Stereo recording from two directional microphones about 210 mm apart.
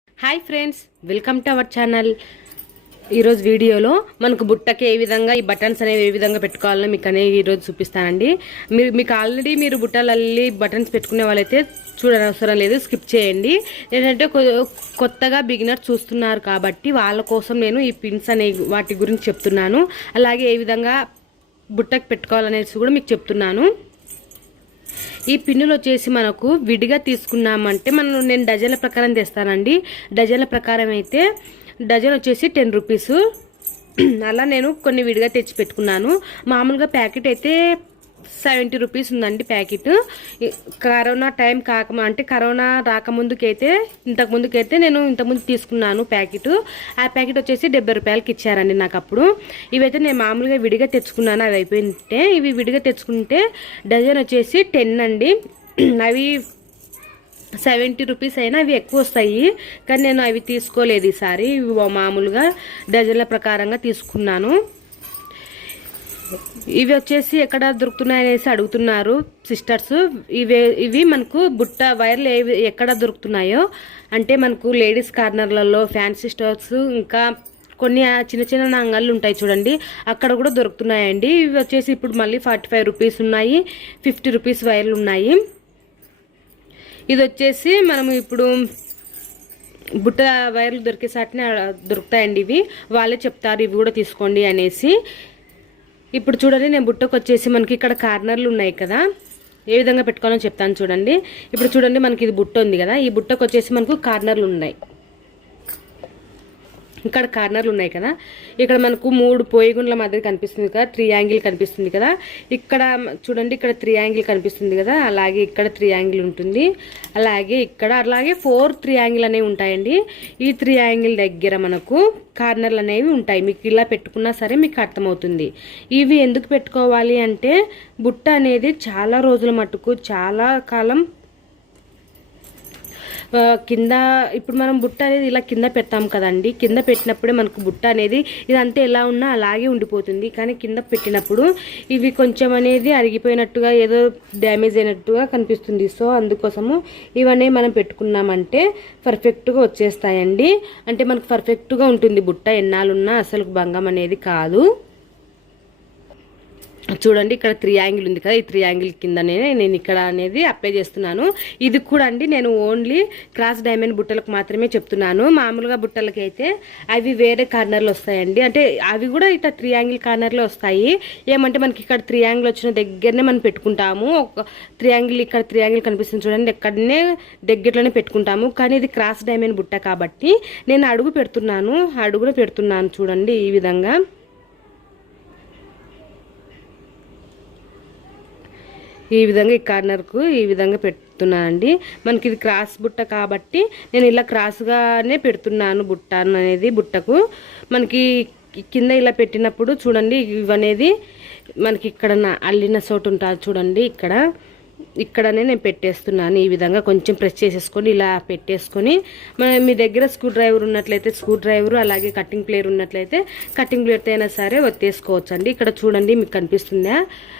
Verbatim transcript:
Hi friends, welcome to our channel. ఈరోజు వీడియోలో మనకు బుట్టకి ఏ విధంగా ఈ బటన్స్ అనేవి ఏ విధంగా పెట్టుకోవాలని మీకు అనేది ఈరోజు చూపిస్తానండి. మీరు మీకు ఆల్రెడీ మీరు బుట్టలల్లి బటన్స్ పెట్టుకునే వాళ్ళైతే చూడనవసరం లేదు, స్కిప్ చేయండి. ఏంటంటే కొత్తగా బిగినర్ చూస్తున్నారు కాబట్టి వాళ్ళ కోసం నేను ఈ పిన్స్ అనే వాటి గురించి చెప్తున్నాను. అలాగే ఏ విధంగా బుట్టకి పెట్టుకోవాలనేసి కూడా మీకు చెప్తున్నాను. ఈ పిన్నులు వచ్చేసి మనకు విడిగా తీసుకున్నామంటే మనం నేను డజన్ల ప్రకారం తెస్తానండి. డజన్ల ప్రకారం అయితే డజన్ వచ్చేసి టెన్ రూపీస్. అలా నేను కొన్ని విడిగా తెచ్చి పెట్టుకున్నాను. మామూలుగా ప్యాకెట్ అయితే సెవెంటీ రూపీస్ ఉందండి ప్యాకెట్. కరోనా టైం కాక అంటే కరోనా రాకముందుకైతే ఇంతకుముందుకైతే నేను ఇంతకుముందు తీసుకున్నాను ప్యాకెట్. ఆ ప్యాకెట్ వచ్చేసి డెబ్బై రూపాయలకి ఇచ్చారండి నాకు అప్పుడు. ఇవైతే నేను మామూలుగా విడిగా తెచ్చుకున్నాను. అవి అయిపోయింటే ఇవి విడిగా తెచ్చుకుంటే డజన్ వచ్చేసి టెన్ అండి. అవి సెవెంటీ రూపీస్ అయినా అవి ఎక్కువ వస్తాయి, కానీ నేను అవి తీసుకోలేదు ఈసారి. మామూలుగా డజన్ల ప్రకారంగా తీసుకున్నాను. ఇవి వచ్చేసి ఎక్కడ దొరుకుతున్నాయనేసి అడుగుతున్నారు సిస్టర్స్. ఇవి ఇవి మనకు బుట్ట వైర్లు ఏవి ఎక్కడ దొరుకుతున్నాయో అంటే మనకు లేడీస్ కార్నర్లలో, ఫ్యాన్సీ స్టోర్స్, ఇంకా కొన్ని చిన్న చిన్న అంగళ్ళు ఉంటాయి చూడండి, అక్కడ కూడా దొరుకుతున్నాయండి. ఇవి వచ్చేసి ఇప్పుడు మళ్ళీ ఫార్టీ ఫైవ్ రూపీస్ ఉన్నాయి, ఫిఫ్టీ రూపీస్ వైర్లు ఉన్నాయి. ఇది వచ్చేసి మనం ఇప్పుడు బుట్ట వైర్లు దొరికే సాటిని దొరుకుతాయండి. ఇవి వాళ్ళే చెప్తారు ఇవి కూడా తీసుకోండి అనేసి. ఇప్పుడు చూడండి, నేను బుట్టకు వచ్చేసి మనకి ఇక్కడ కార్నర్లు ఉన్నాయి కదా, ఏ విధంగా పెట్టుకోవాలని చెప్తాను చూడండి. ఇప్పుడు చూడండి, మనకి ఇది బుట్ట ఉంది కదా, ఈ బుట్టకు వచ్చేసి మనకు కార్నర్లు ఉన్నాయి. ఇక్కడ కార్నర్లు ఉన్నాయి కదా, ఇక్కడ మనకు మూడు పోయిగుండ్ల మాదిరి కనిపిస్తుంది కదా, త్రీ యాంగిల్ కనిపిస్తుంది కదా. ఇక్కడ చూడండి, ఇక్కడ త్రీ యాంగిల్ కనిపిస్తుంది కదా, అలాగే ఇక్కడ త్రీ యాంగిల్ ఉంటుంది, అలాగే ఇక్కడ అలాగే ఫోర్ త్రీ యాంగిల్ అనేవి ఉంటాయండి. ఈ త్రీ యాంగిల్ దగ్గర మనకు కార్నర్లు అనేవి ఉంటాయి. మీకు ఇలా పెట్టుకున్నా సరే మీకు అర్థమవుతుంది. ఇవి ఎందుకు పెట్టుకోవాలి అంటే బుట్ట అనేది చాలా రోజుల మట్టుకు చాలా కాలం కింద ఇప్పుడు మనం బుట్ట అనేది ఇలా కింద పెడతాం కదండి. కింద పెట్టినప్పుడే మనకు బుట్ట అనేది ఇదంతా ఎలా ఉన్నా అలాగే ఉండిపోతుంది. కానీ కింద పెట్టినప్పుడు ఇవి కొంచెం అనేది అరిగిపోయినట్టుగా ఏదో డ్యామేజ్ అయినట్టుగా కనిపిస్తుంది. సో అందుకోసము ఇవన్నీ మనం పెట్టుకున్నామంటే పర్ఫెక్ట్గా వచ్చేస్తాయండి. అంటే మనకు పర్ఫెక్ట్గా ఉంటుంది బుట్ట, ఎన్నాళ్ళున్నా అసలు భంగం అనేది కాదు. చూడండి, ఇక్కడ త్రీ యాంగిల్ ఉంది కదా, ఈ త్రీ యాంగిల్ కిందనే నేను ఇక్కడ అనేది అప్లై చేస్తున్నాను. ఇది కూడా అండి నేను ఓన్లీ క్రాస్ డైమండ్ బుట్టలకు మాత్రమే చెప్తున్నాను. మామూలుగా బుట్టలకి అయితే అవి వేరే కార్నర్లు వస్తాయండి. అంటే అవి కూడా ఇట్లా త్రీ యాంగిల్ కార్నర్లో వస్తాయి. ఏమంటే మనకి ఇక్కడ త్రీ యాంగిల్ వచ్చిన దగ్గరనే మనం పెట్టుకుంటాము. ఒక త్రీ యాంగిల్ ఇక్కడ త్రీ యాంగిల్ కనిపిస్తుంది చూడండి, ఎక్కడనే దగ్గరలోనే పెట్టుకుంటాము. కానీ ఇది క్రాస్ డైమండ్ బుట్ట కాబట్టి నేను అడుగు పెడుతున్నాను, అడుగులో పెడుతున్నాను చూడండి ఈ విధంగా. ఈ విధంగా ఈ కార్నర్కు ఈ విధంగా పెడుతున్నానండి. మనకి ఇది క్రాస్ బుట్ట కాబట్టి నేను ఇలా క్రాస్గానే పెడుతున్నాను బుట్ట అనేది. బుట్టకు మనకి కింద ఇలా పెట్టినప్పుడు చూడండి, ఇవనేది మనకి ఇక్కడ అల్లిన చోటు ఉంటుంది చూడండి, ఇక్కడ ఇక్కడనే నేను పెట్టేస్తున్నాను. ఈ విధంగా కొంచెం ప్రెస్ చేసేసుకొని ఇలా పెట్టేసుకొని, మన మీ దగ్గర స్క్రూ డ్రైవర్ ఉన్నట్లయితే స్క్రూ డ్రైవర్, అలాగే కటింగ్ ప్లేయర్ ఉన్నట్లయితే కటింగ్ ప్లేయర్తో అయినా సరే ఒత్తేసుకోవచ్చు అండి. ఇక్కడ చూడండి, మీకు కనిపిస్తుందా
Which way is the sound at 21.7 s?
40° left (ahead or behind).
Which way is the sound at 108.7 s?
30° left (ahead or behind).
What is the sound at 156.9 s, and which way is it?
Speech, 30° left (ahead or behind).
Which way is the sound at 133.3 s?
25° left (ahead or behind).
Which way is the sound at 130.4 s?
30° left (ahead or behind).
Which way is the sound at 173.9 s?
25° left (ahead or behind).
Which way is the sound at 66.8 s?
40° left (ahead or behind).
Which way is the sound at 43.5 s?
40° left (ahead or behind).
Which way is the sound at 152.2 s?
30° left (ahead or behind).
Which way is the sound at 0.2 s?
30° left (ahead or behind).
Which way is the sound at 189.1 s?
30° left (ahead or behind).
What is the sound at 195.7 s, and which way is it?
Speech, 35° left (ahead or behind).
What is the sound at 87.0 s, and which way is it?
Speech, 35° left (ahead or behind).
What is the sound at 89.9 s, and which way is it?
Speech, 35° left (ahead or behind).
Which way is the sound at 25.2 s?
35° left (ahead or behind).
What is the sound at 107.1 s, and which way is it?
Speech, 30° left (ahead or behind).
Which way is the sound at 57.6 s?
35° left (ahead or behind).